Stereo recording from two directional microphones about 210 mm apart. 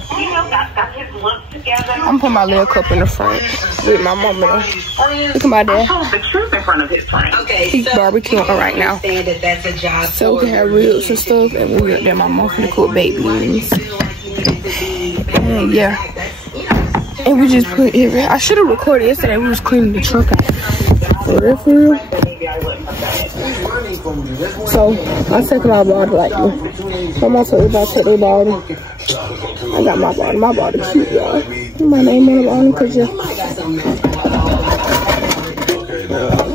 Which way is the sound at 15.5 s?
Centre (ahead or behind).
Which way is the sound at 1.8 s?
5° left (ahead or behind).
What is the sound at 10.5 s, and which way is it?
Speech, 50° right (ahead or behind).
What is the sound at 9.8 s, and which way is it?
Speech, 25° right (ahead or behind).